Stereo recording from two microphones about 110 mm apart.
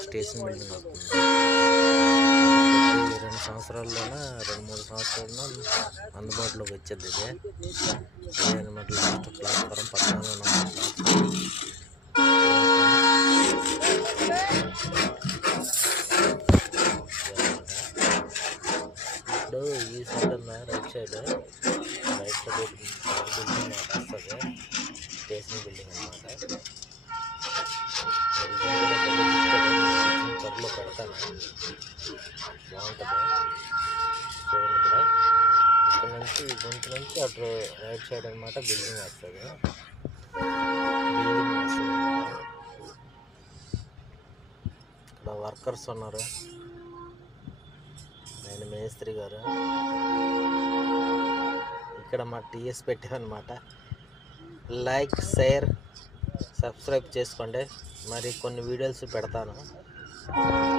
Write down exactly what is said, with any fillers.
Station building అవుతుంది. రెండు సంవత్సరాల్లోన రెండు మూడు సంవత్సరాల్లో అందుబాటులోకి వచ్చేది ఇదే. ఇదే అనమాట లాస్ట్ ప్లాట్ఫారం పద్నాలుగు నెంబర్. ఇప్పుడు ఈ సైడ్ ఉన్న right side right side building వస్తుంది, స్టేషన్ బిల్డింగ్ అనమాట. త్వరలో పెడతాను, బాగుంటుంది చూడండి. ఇక్కడ ఇక్కడ నుంచి గుంట నుంచి అటు రైట్ సైడ్ అనమాట బిల్డింగ్ వస్తుంది. బిల్డింగ్ వస్తుంది ఇక్కడ వర్కర్స్ ఉన్నారు. ఆయన మేస్త్రి గారు. ఇక్కడ మా టీఎస్ పెట్టామన్నమాట. లైక్, షేర్, సబ్స్క్రైబ్ చేసుకోండి. మరి కొన్ని వీడియోస్ పెడతాను.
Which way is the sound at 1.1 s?
15° left (ahead or behind).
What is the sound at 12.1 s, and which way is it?
Vehicle, 45° left (ahead or behind).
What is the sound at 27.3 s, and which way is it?
Music, 5° left (ahead or behind).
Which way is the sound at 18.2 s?
90° left.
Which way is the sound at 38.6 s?
25° right (ahead or behind).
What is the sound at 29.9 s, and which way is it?
Rub, 5° right (ahead or behind).